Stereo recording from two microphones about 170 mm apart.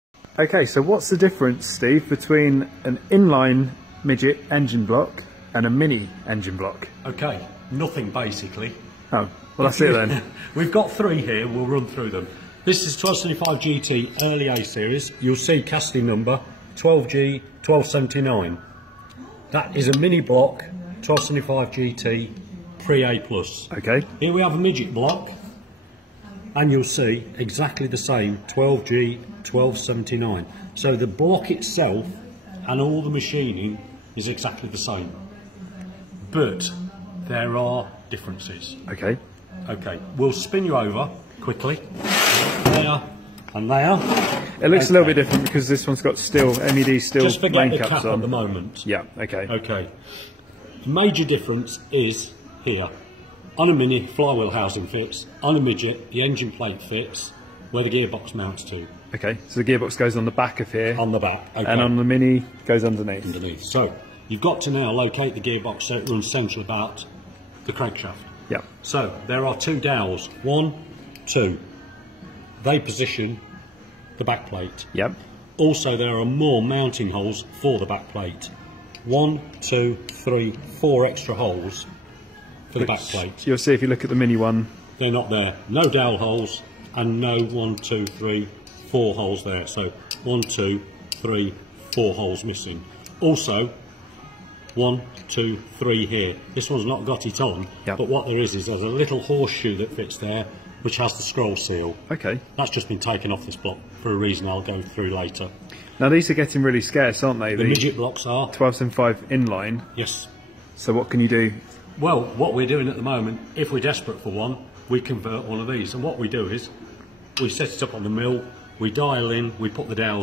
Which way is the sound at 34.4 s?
45° right (ahead or behind).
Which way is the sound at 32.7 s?
50° right (ahead or behind).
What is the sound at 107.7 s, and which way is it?
Speech, 45° right (ahead or behind).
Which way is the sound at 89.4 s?
40° right (ahead or behind).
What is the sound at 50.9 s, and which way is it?
A man's voice, 45° right (ahead or behind).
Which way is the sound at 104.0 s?
35° right (ahead or behind).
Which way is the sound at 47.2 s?
45° right (ahead or behind).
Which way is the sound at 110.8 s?
15° right (ahead or behind).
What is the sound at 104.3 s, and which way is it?
Speech, 50° right (ahead or behind).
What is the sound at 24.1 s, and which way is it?
A man's voice, 45° right (ahead or behind).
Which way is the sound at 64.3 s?
45° right (ahead or behind).